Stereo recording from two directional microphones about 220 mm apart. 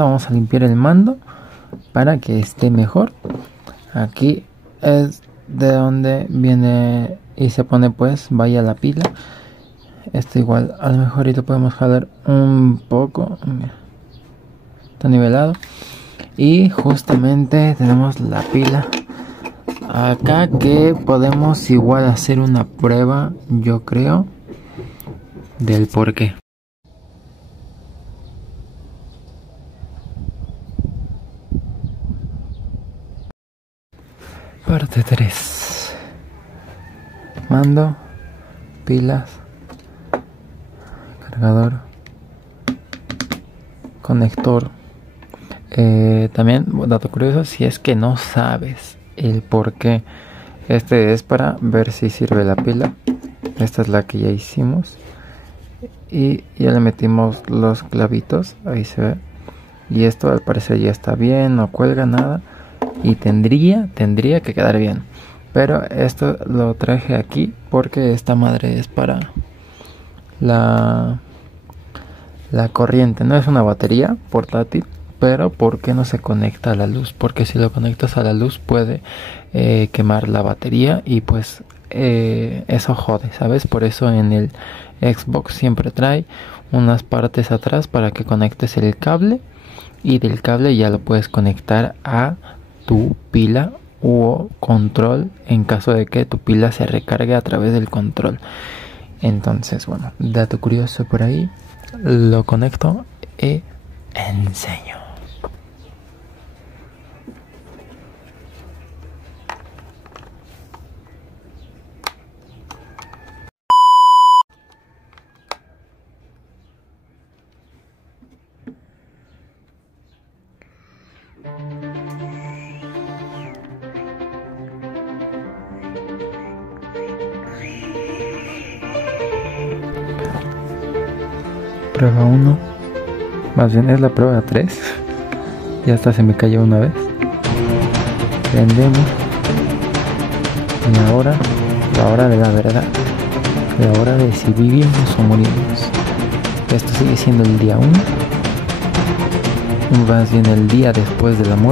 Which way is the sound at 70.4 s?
20° right (ahead or behind).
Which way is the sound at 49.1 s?
5° right (ahead or behind).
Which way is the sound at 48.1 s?
20° left (ahead or behind).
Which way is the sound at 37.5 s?
15° right (ahead or behind).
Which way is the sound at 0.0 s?
15° right (ahead or behind).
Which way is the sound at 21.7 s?
15° right (ahead or behind).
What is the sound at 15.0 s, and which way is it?
Speech, 20° right (ahead or behind).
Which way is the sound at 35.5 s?
20° right (ahead or behind).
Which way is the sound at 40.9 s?
15° right (ahead or behind).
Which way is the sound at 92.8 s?
15° left (ahead or behind).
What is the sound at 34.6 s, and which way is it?
Speech, 10° left (ahead or behind).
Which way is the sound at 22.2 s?
35° right (ahead or behind).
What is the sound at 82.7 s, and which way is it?
Speech, 15° left (ahead or behind).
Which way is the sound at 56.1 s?
10° right (ahead or behind).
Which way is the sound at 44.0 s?
15° right (ahead or behind).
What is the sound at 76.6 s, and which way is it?
Speech, 10° left (ahead or behind).